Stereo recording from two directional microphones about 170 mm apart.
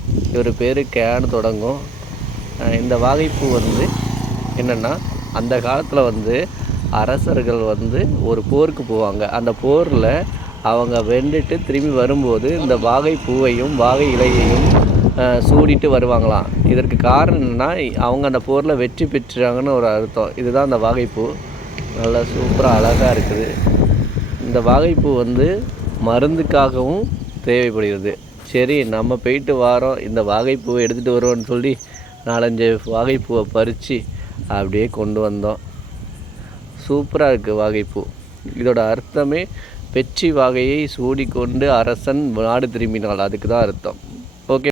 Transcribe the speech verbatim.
இவர் பேர் கேன்னு தொடங்கும். இந்த வாகைப்பூ வந்து என்னென்னா, அந்த காலத்தில் வந்து அரசர்கள் வந்து ஒரு போருக்கு போவாங்க. அந்த போரில் அவங்க வென்றுட்டு திரும்பி வரும்போது இந்த வாகைப்பூவையும் வாகை இலையையும் சூடிட்டு வருவாங்களாம். இதற்கு காரணம் என்னென்னா, அவங்க அந்த போரில் வெற்றி பெற்றாங்கன்னு ஒரு அர்த்தம். இதுதான் அந்த வாகைப்பூ. நல்லா சூப்பராக அழகாக இருக்குது. இந்த வாகைப்பூ வந்து மருந்துக்காகவும் தேவைப்படுகிறது. சரி, நம்ம போயிட்டு வாரோம், இந்த வாகைப்பூவை எடுத்துகிட்டு வருவோம்னு சொல்லி நாலஞ்சு வாகைப்பூவை பறித்து அப்படியே கொண்டு வந்தோம். சூப்பராக இருக்குது வாகைப்பூ. இதோட அர்த்தமே வெற்றி வாகையை சூடிக்கொண்டு அரசன் நாடு திரும்பினாள், அதுக்கு தான் அர்த்தம். ஓகே.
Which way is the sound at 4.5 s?
5° right (ahead or behind).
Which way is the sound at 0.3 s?
5° right (ahead or behind).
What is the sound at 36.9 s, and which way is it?
Speech, 5° right (ahead or behind).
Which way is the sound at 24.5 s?
5° right (ahead or behind).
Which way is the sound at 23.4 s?
65° left (ahead or behind).